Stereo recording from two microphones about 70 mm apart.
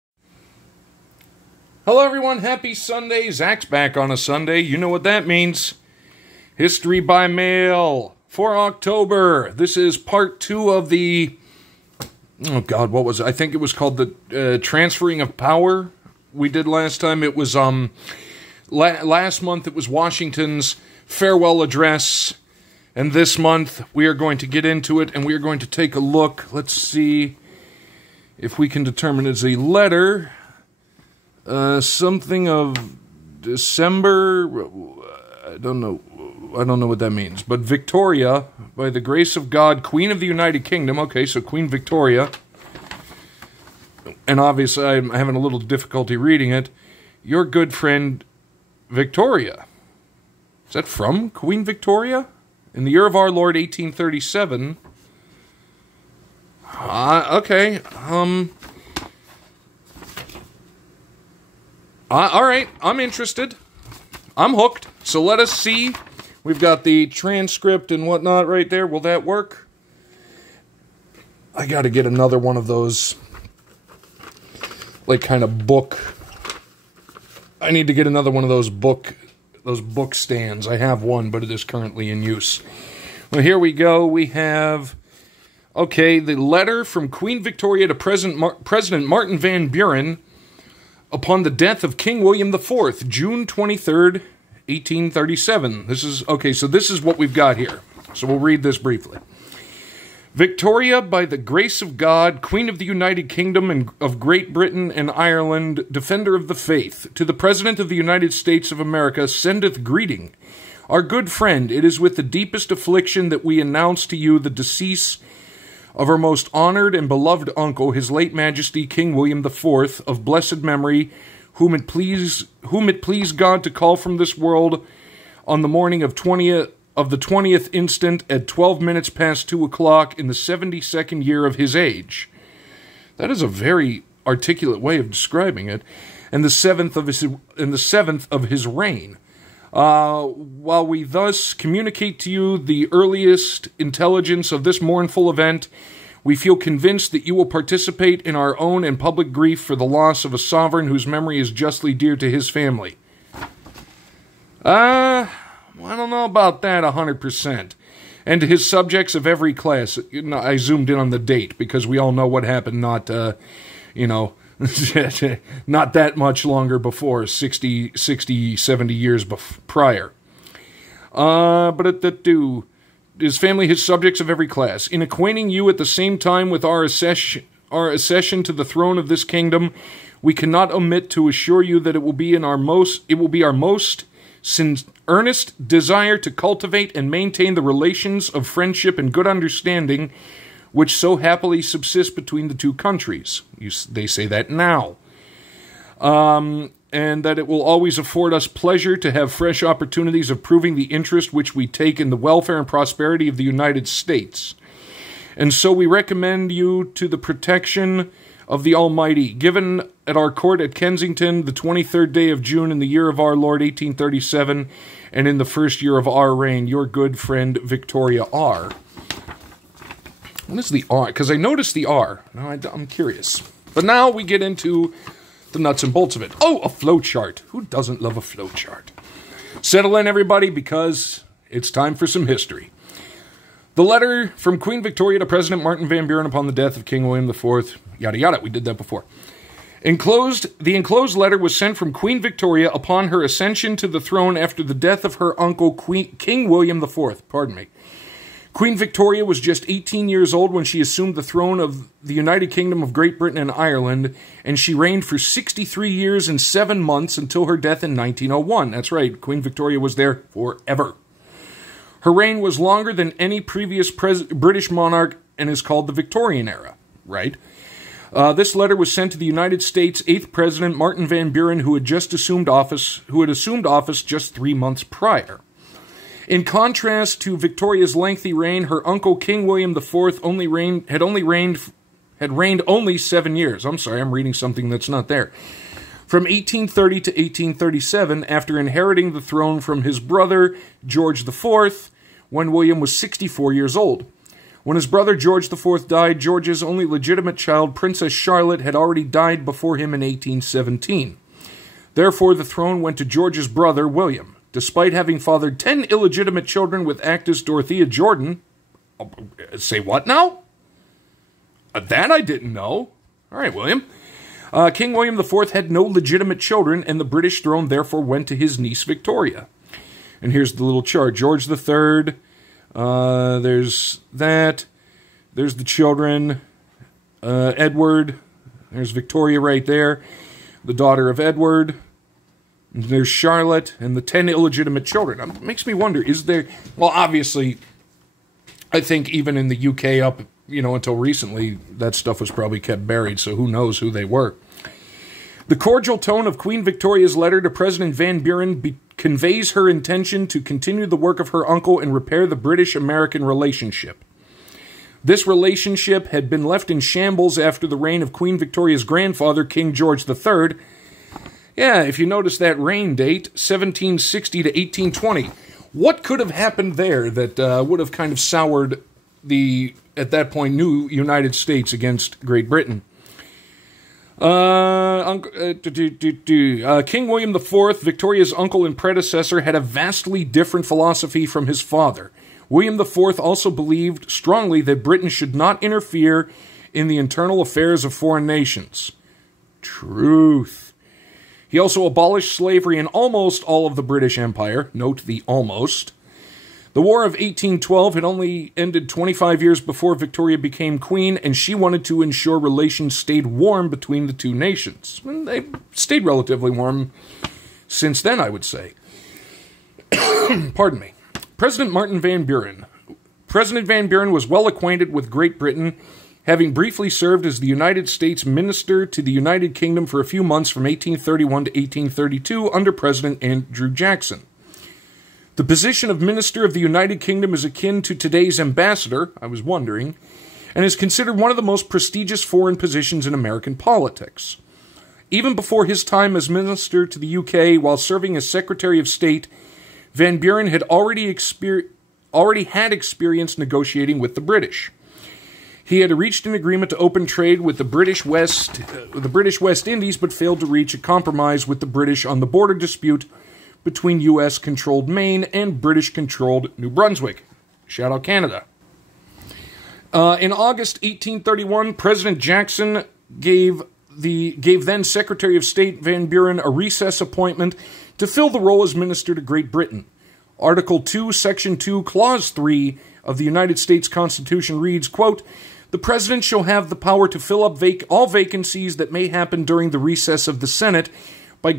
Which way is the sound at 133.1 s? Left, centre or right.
Centre.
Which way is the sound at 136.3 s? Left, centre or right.
Right.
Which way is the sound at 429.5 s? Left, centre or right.
Right.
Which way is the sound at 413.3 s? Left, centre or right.
Right.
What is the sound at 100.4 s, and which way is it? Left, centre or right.
Speech, centre.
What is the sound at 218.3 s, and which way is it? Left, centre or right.
Speech, right.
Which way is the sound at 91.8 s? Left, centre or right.
Centre.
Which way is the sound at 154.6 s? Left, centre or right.
Centre.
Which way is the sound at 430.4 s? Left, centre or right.
Right.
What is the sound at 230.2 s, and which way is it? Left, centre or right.
A man's voice, right.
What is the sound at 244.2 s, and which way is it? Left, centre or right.
Speech, right.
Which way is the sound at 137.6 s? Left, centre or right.
Right.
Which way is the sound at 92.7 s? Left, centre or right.
Centre.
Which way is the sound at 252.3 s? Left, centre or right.
Right.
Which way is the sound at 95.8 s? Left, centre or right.
Centre.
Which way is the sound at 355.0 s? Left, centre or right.
Right.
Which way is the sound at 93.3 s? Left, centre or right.
Right.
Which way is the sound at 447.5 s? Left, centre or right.
Centre.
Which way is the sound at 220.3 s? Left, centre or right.
Centre.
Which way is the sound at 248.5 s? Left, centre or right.
Right.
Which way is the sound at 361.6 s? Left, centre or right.
Right.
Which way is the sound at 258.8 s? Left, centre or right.
Right.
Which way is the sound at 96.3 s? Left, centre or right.
Right.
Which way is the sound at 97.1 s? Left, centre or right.
Centre.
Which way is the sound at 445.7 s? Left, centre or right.
Right.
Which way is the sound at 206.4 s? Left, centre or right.
Right.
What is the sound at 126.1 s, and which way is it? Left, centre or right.
Speech, right.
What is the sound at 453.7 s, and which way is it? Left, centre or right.
Speech, right.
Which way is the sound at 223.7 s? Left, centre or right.
Centre.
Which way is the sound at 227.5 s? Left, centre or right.
Right.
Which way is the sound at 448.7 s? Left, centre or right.
Right.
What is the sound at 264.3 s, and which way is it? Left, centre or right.
Speech, right.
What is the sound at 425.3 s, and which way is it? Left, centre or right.
Speech, right.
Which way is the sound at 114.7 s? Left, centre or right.
Right.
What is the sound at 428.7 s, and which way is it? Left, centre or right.
Speech, centre.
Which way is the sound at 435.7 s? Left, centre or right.
Right.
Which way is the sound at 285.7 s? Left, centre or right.
Right.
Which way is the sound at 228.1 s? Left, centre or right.
Right.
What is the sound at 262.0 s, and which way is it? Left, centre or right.
Speech, right.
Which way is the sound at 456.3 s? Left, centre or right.
Right.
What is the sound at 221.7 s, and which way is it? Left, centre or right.
Speech, centre.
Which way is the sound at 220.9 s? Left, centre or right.
Right.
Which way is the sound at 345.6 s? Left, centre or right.
Right.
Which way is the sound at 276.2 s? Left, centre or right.
Right.